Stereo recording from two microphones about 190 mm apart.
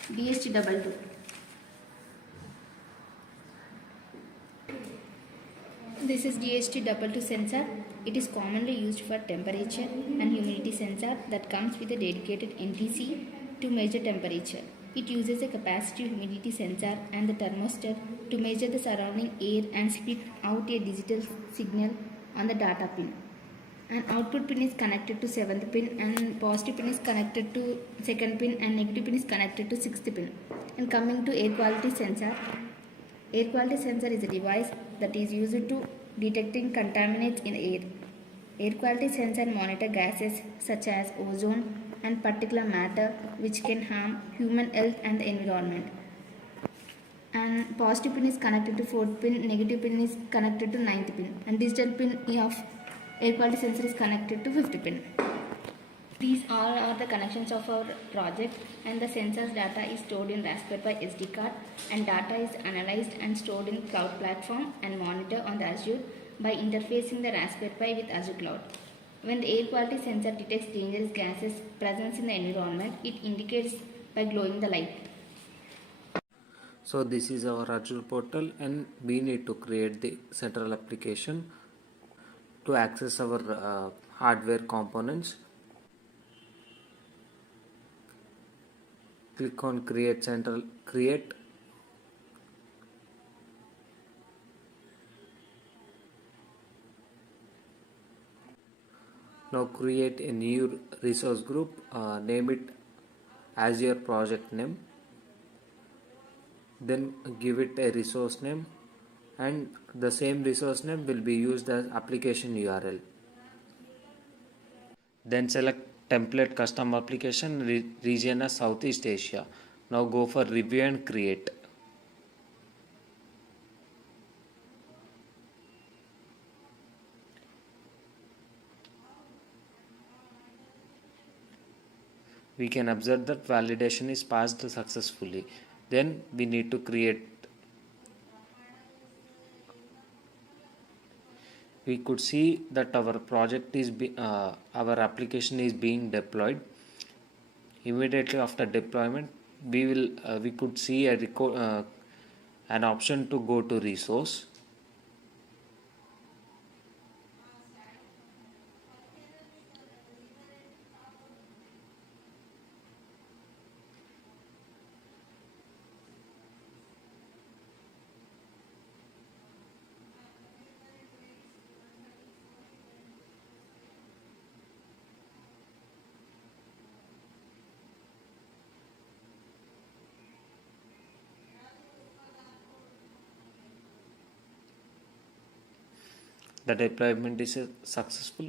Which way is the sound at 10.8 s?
45° left (ahead or behind).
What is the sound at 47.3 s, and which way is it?
A woman's voice, 60° left (ahead or behind).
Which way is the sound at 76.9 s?
5° right (ahead or behind).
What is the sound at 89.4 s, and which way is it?
Speech, 10° right (ahead or behind).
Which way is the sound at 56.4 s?
55° left (ahead or behind).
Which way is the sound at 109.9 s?
10° right (ahead or behind).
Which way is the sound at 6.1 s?
55° left (ahead or behind).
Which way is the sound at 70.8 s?
55° left (ahead or behind).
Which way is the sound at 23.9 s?
55° left (ahead or behind).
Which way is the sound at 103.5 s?
10° right (ahead or behind).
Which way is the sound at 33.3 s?
55° left (ahead or behind).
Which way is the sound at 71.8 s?
55° left (ahead or behind).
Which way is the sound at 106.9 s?
15° right (ahead or behind).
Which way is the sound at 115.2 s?
Centre (ahead or behind).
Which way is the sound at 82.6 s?
10° right (ahead or behind).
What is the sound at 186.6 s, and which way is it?
Speech, centre (ahead or behind).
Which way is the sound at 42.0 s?
60° left (ahead or behind).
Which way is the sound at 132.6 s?
Centre (ahead or behind).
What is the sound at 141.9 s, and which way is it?
Speech, centre (ahead or behind).